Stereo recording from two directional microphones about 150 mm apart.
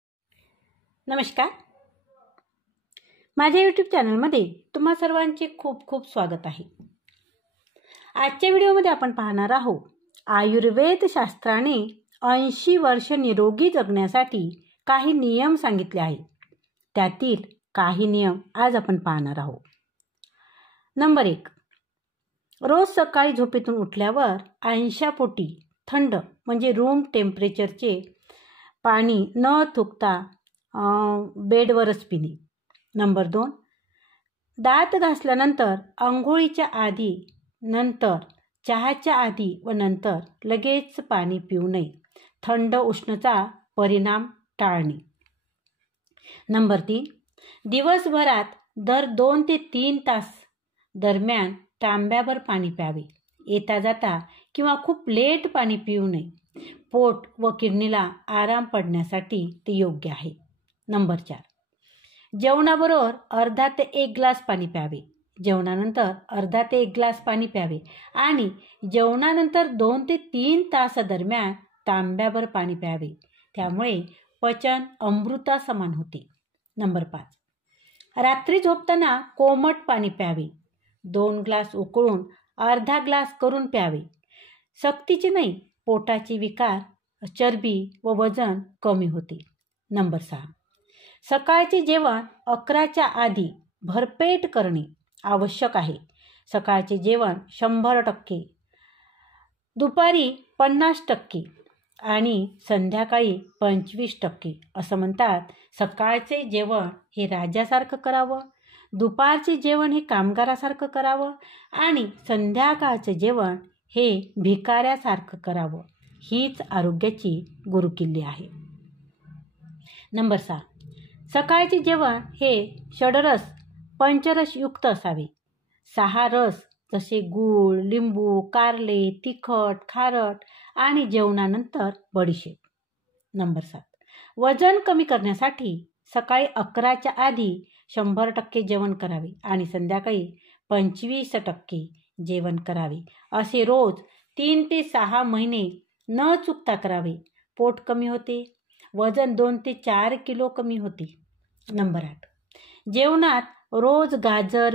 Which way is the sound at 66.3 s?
35° right (ahead or behind).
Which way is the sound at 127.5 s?
30° right (ahead or behind).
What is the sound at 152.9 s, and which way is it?
A woman's voice, 35° right (ahead or behind).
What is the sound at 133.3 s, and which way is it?
A woman's voice, 40° right (ahead or behind).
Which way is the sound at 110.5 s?
30° right (ahead or behind).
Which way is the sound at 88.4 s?
35° right (ahead or behind).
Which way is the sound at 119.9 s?
40° right (ahead or behind).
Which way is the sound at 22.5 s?
25° right (ahead or behind).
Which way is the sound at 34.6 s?
35° right (ahead or behind).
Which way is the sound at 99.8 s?
35° right (ahead or behind).